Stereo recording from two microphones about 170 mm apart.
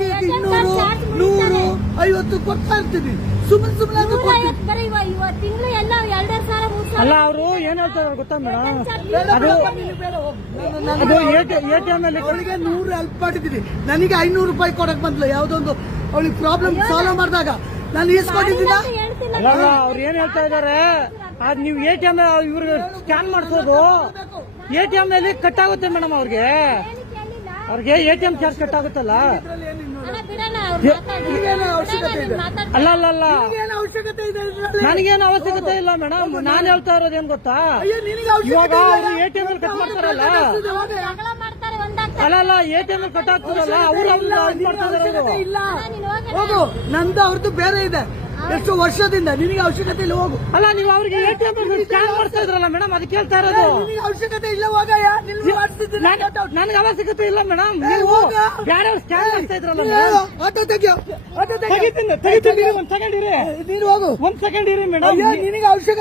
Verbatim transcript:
ನೂರು ಐವತ್ತು ಕೊಡ್ತಾ ಇರ್ತೀವಿ. ಸುಮ್ಮನೆ ಸುಮ್ಮನೆ ತಿಂಗಳು ಎಲ್ಲ ಎರಡೆರಡು ಸಾವಿರ ಮೂರು ಸಾವಿರ ಅಲ್ಲ. ಅವರು ಏನ್ ಹೇಳ್ತಾರೆ ಗೊತ್ತಾ ಮೇಡಮ್, ಅದು ಎಟಿಎಂ ಅಲ್ಲಿ ಅವಳಿಗೆ ನೂರು ಹೆಲ್ಪ್ ಮಾಡಿದೀನಿ. ನನಗೆ ಐನೂರು ರೂಪಾಯಿ ಕೊಡಕ್ ಬಂದ್ಲು. ಯಾವ್ದೊಂದು ಅವಳಿಗೆ ಪ್ರಾಬ್ಲಮ್ ಸಾಲ್ವ್ ಮಾಡಿದಾಗ ನಾನು ಈಸ್ಕೊಂಡಿದ್ದೀನ. ಅವ್ರು ಏನ್ ಹೇಳ್ತಾ ಇದಾರೆ, ಅದ್ ನೀವು ಎಟಿಎಂ ಇವ್ರಿಗೆ ಸ್ಕ್ಯಾನ್ ಮಾಡಿಸೋದು ಎಟಿಎಂ ನಲ್ಲಿ ಕಟ್ ಆಗುತ್ತೆ ಮೇಡಮ್. ಅವ್ರಿಗೆ ಅವ್ರಿಗೆ ಎಟಿಎಂ ಚಾರ್ಜ್ ಕಟ್ ಆಗುತ್ತಲ್ಲ. ಅಲ್ಲ ಅಲ್ಲ ಅಲ್ಲ ನನಗೇನು ಅವಶ್ಯಕತೆ ಇಲ್ಲ ಮೇಡಮ್. ನಾನ್ ಹೇಳ್ತಾ ಇರೋದು ಏನ್ ಗೊತ್ತಾ, ಇವಾಗ ಅವ್ರು ಎಟಿಎಂ ಅಲ್ಲಿ ಕಟ್ ಮಾಡ್ತಾರಲ್ಲ, ಅಲ್ಲ ಅಲ್ಲ ಎಟಿಎಂ ಅಲ್ಲಿ ಕಟ್ ಆಗ್ತದಲ್ಲ, ಅವ್ರು ಹೋಗು. ನಂದು ಅವ್ರದ್ದು ಬೇರೆ ಇದೆ ಎಷ್ಟು ವರ್ಷದಿಂದ. ನಿನಗೆ ಅವಶ್ಯಕತೆ ಇಲ್ಲ, ಹೋಗು. ಅಲ್ಲ ನೀವು ಅವ್ರಿಗೆ ಎಟಿಎಂ ಸ್ಕ್ಯಾನ್ ಮಾಡ್ತಾ ಇದ್ರಲ್ಲ ಮೇಡಮ್, ಅದಕ್ಕೆ ಹೇಳ್ತಾ ಇರೋದು. ಅವಶ್ಯಕತೆ ಇಲ್ಲ, ಹೋಗ. ನನಗೆ ಅವಶ್ಯಕತೆ ಇಲ್ಲ ಮೇಡಮ್. ನೀವು ಬೇರೆ ಸ್ಕ್ಯಾನ್ ಮಾಡ್ತಾ ಇದ್ರಲ್ಲ. ಆಟೋ ತೆಗಿಯೋ, ಆಟೋ ತೆಗಿತೀನಿ, ತೆಗಿತೀನಿ. ಒಂದ್ ಸೆಕೆಂಡ್ ಇರಿ, ನೀನು ಹೋಗು. ಒಂದ್ ಸೆಕೆಂಡ್ ಇರಿ ಮೇಡಮ್. ನಿನಗೆ ಅವಶ್ಯಕತೆ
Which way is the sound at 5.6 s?
10° right (ahead or behind).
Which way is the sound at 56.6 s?
60° left (ahead or behind).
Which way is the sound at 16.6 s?
10° right (ahead or behind).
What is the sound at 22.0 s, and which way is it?
A man's voice, 70° left (ahead or behind).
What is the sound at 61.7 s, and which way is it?
Speech, 45° left (ahead or behind).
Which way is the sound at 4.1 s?
15° right (ahead or behind).